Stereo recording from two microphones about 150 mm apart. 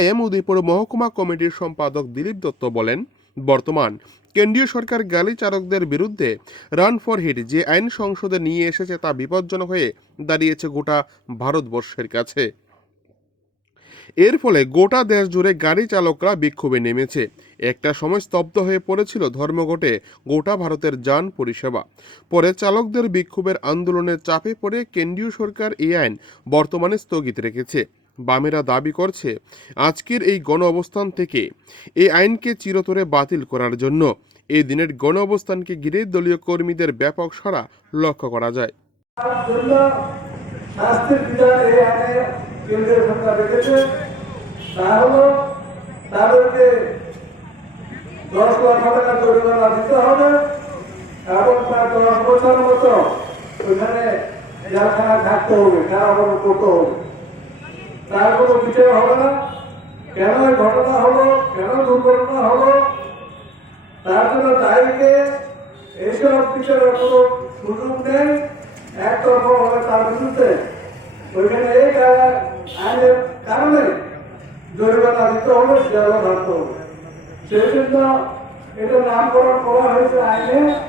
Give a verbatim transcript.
M Udaipur মহকুমা কমিটির সম্পাদক দিলীপ দত্ত বলেন, বর্তমান কেন্দ্রীয় সরকার গাড়ি চালকদের বিরুদ্ধে রান ফর হিট যে আইন সংসদে নিয়ে এসেছে তা বিপজ্জনক হয়ে দাঁড়িয়েছে গোটা ভারতবর্ষের কাছে। এর ফলে গোটা দেশ জুড়ে গাড়ি চালকরা বিক্ষোভে নেমেছে। একটা সময় স্তব্ধ হয়ে পড়েছিল ধর্মঘটে গোটা ভারতের যান পরিষেবা। পরে চালকদের বিক্ষোভের আন্দোলনের চাপে পড়ে কেন্দ্রীয় সরকার এই আইন বর্তমানে স্থগিত রেখেছে। বামেরা দাবি করছে আজকের এই গণ অবস্থান থেকে এই আইনকে চিরতরে বাতিল করার জন্য। এই দিনের গণ অবস্থানকে ঘিরে দলীয় কর্মীদের ব্যাপক সাড়া লক্ষ্য করা যায়। কেন্দ্রীয় সরকার রেখেছে তা হলো তাদেরকে দশ লাখ টাকা জরিমানা দিতে হবে এবং প্রায় দশ বছর মতো ওইখানে জেলখানা থাকতে হবে, কারাবরণ করতে হবে। তার কোনো বিচার হবে না। কেন ঘটনা হলো, কেন দুর্ঘটনা হলো, তার জন্য দায়ীকে এইসব বিচারের কোনো সুযোগ নেই। একতরফা হবে তার বিরুদ্ধে ওইখানে এই আইনের কারণে জরিমানা দিতে হবে, জেলও থাকতে হবে। সেই জন্য এটা নামকরণ করা হয়েছে আইনে।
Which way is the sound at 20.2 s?
30° left (ahead or behind).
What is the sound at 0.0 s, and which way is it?
Speech, 25° left (ahead or behind).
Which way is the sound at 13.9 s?
35° left (ahead or behind).